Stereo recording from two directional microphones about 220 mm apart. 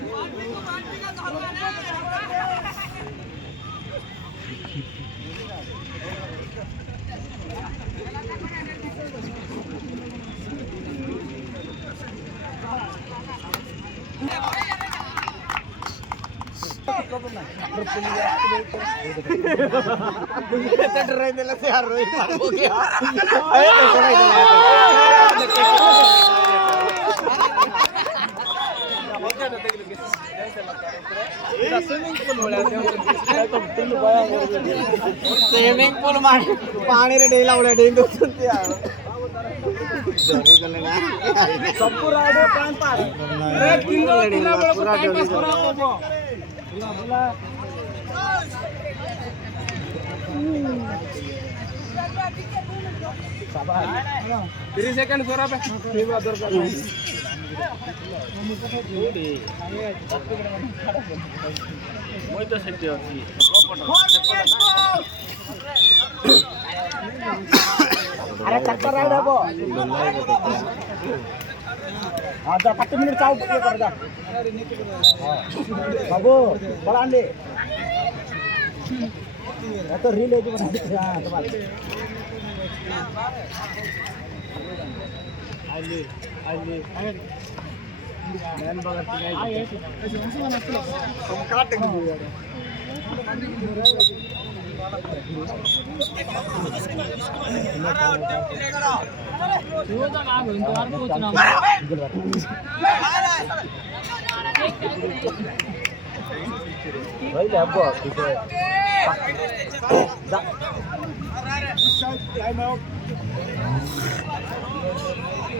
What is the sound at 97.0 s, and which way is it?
Speech, 55° right (ahead or behind).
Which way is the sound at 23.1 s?
15° right (ahead or behind).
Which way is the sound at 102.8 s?
15° right (ahead or behind).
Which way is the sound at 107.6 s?
15° right (ahead or behind).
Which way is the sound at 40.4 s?
20° right (ahead or behind).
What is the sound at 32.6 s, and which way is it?
Speech, 30° right (ahead or behind).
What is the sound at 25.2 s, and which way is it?
Run, 15° right (ahead or behind).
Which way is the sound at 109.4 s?
50° right (ahead or behind).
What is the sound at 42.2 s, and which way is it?
Speech, 10° left (ahead or behind).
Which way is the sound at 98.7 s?
20° right (ahead or behind).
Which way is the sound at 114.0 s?
50° right (ahead or behind).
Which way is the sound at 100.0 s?
20° right (ahead or behind).